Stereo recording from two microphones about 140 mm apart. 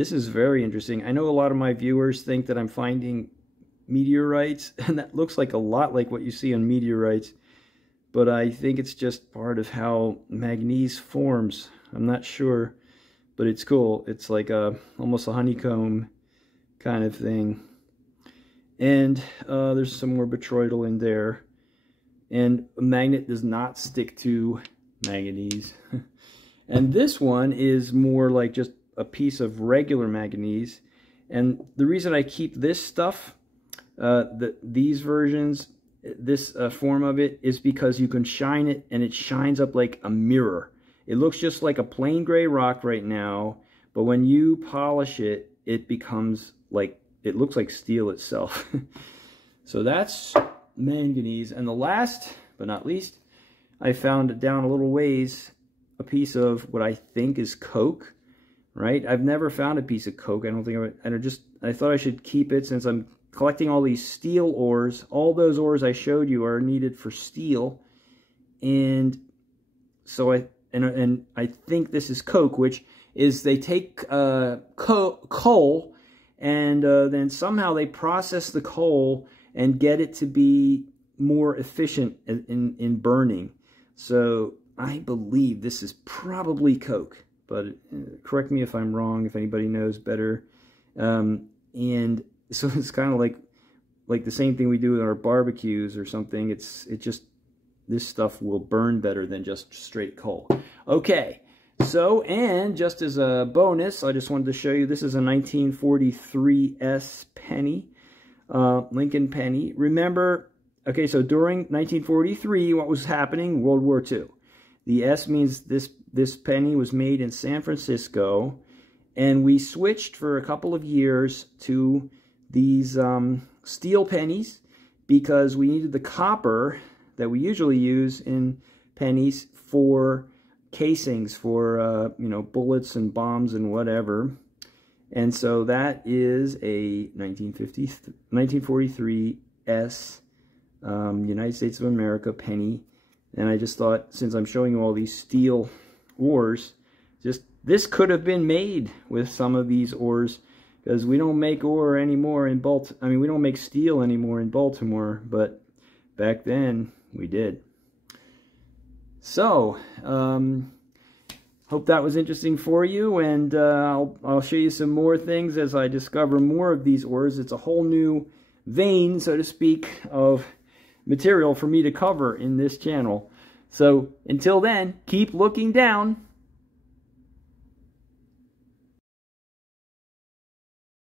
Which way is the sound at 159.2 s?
25° right (ahead or behind).